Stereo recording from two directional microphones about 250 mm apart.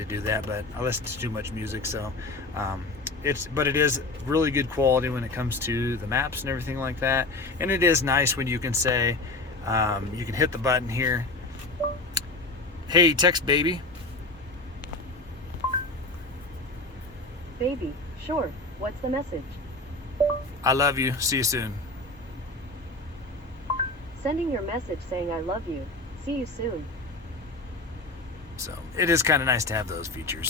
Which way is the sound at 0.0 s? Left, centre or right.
Centre.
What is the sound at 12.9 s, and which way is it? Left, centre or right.
Speech, centre.